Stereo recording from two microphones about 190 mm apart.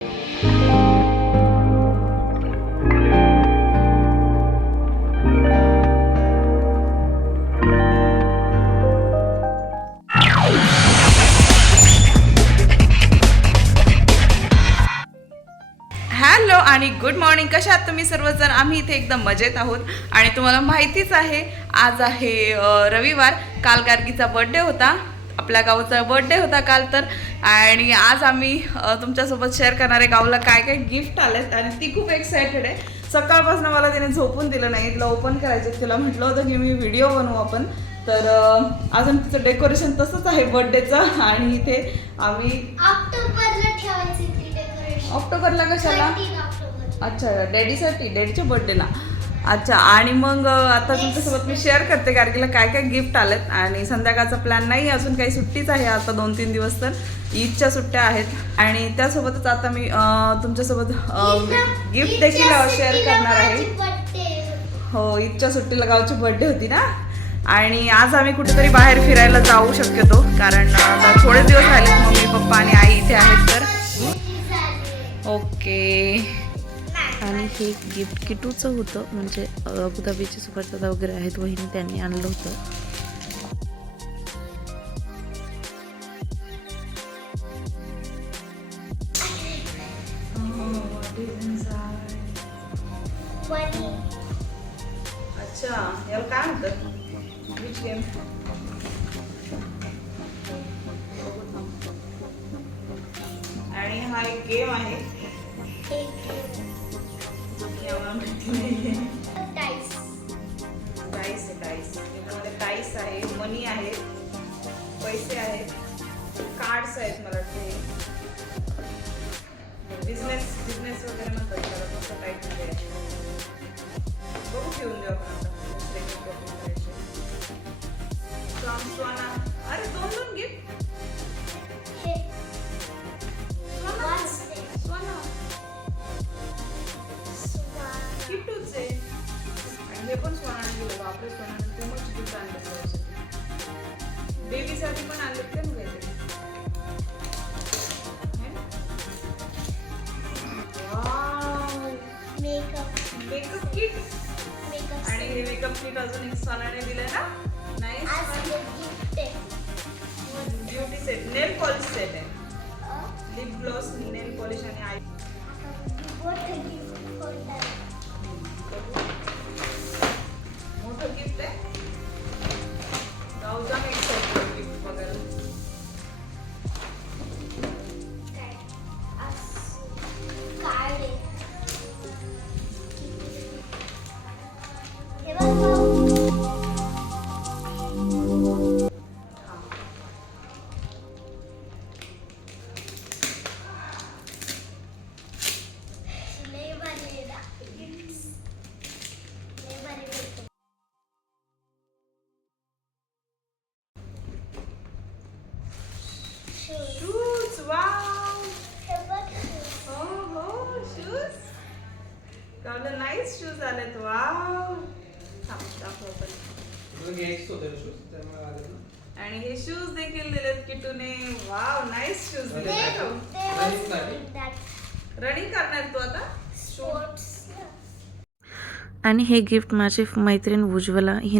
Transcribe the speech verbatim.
Hello आणि good morning. कशा आहात तुम्ही सर्वजण? आम्ही इथे एकदम मजेत आहोत. आणि तुम्हाला माहितीच आहे आज आहे रविवार. काल गार्गीचा बर्थडे होता, आपल्या गावचा बर्थडे होता काल. तर आणि आज आम्ही तुमच्यासोबत शेअर करणार आहे गावला काय काय गिफ्ट आलेत आणि ती खूप एक्सायटेड आहे. सकाळपासून मला तिने झोपून दिलं नाही, तिला ओपन करायचं. तिला म्हटलं होतं की मी व्हिडिओ बनवू आपण. तर अजून तिचं डेकोरेशन तसंच आहे बर्थडेचं. आणि इथे आम्ही ऑक्टोबरला ठेवायचं. ऑक्टोबरला कशाला? अच्छा, डॅडीसाठी, डॅडीच्या बर्थडेला. अच्छा. आणि मग आता तुमच्यासोबत मी शेअर करते गार्गीला काय काय गिफ्ट आलेत. आणि संध्याकाळचा प्लॅन नाही अजून, काही सुट्टीच आहे आता दोन तीन दिवस, तर ईदच्या सुट्ट्या आहेत. आणि त्यासोबतच आता मी तुमच्यासोबत गिफ्ट देखील शेअर करणार आहे. हो, ईदच्या सुट्टीला गावची बर्थडे होती ना. आणि आज आम्ही कुठेतरी बाहेर फिरायला जाऊ शक्यतो, कारण आता थोडे दिवस राहिलेत. मम्मी पप्पा आणि आई इथे आहेत. तर ओके. आणि हे गिफ्ट किटूचं होतं, म्हणजे अबुधाबीचे सुपरदादा वगैरे आहेत वहिनी, त्यांनी आणलं होतं. अच्छा, याला काय म्हणतात? Which game? आणि हा एक गेम आहे. डाइस डाइस डाइस याच्यामध्ये डाइस आहे, मनी आहे, पैसे आहेत, कार्ड्स आहेत. मला वाटते बिझनेस बिझनेस वगैरे म्हणतात त्याला, तसं टाईपमध्ये आहे. बघू घेऊन देऊ आपण आता. अरे दोन दोन गिफ्ट. हे पण सोनाने दिलं. बापरे, सोनाने तू मच गिफ्ट आणले. बेबीसाठी पण आणले का ना काहीतरी? Makeup makeup kit. आणि हे मेकअप किट अजून एक सोनाने दिलंय ना. नाईस. ब्युटी सेट, नेल पॉलिश सेट आहे. लिप ग्लॉस, नेल पॉलिश आणि आय. मोठं गिफ्ट आहे. गावचा एक्साइटेड गिफ्ट बघायला. शूज. वाव. हो हो, शूज. गावला नाईस शूज आलेत. वाव. आणि हे शूज देखील दिलेत किटूने. वाव, नाईस शूज दिलेत. रनिंग करणार तू आता? स्पोर्ट्स. आणि हे गिफ्ट माझी मैत्रीण उज्ज्वला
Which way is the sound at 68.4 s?
Centre (ahead or behind).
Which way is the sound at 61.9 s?
15° left (ahead or behind).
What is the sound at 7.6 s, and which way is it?
Music, centre (ahead or behind).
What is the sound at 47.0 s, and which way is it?
A woman's voice, 20° left (ahead or behind).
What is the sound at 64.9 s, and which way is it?
A woman's voice, 15° left (ahead or behind).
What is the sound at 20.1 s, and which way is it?
A woman's voice, centre (ahead or behind).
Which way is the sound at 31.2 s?
35° left (ahead or behind).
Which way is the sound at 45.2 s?
20° left (ahead or behind).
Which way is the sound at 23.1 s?
5° left (ahead or behind).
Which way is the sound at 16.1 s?
Centre (ahead or behind).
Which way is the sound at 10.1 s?
Centre (ahead or behind).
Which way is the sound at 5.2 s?
Centre (ahead or behind).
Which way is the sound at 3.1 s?
Centre (ahead or behind).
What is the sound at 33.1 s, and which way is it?
A woman's voice, 15° left (ahead or behind).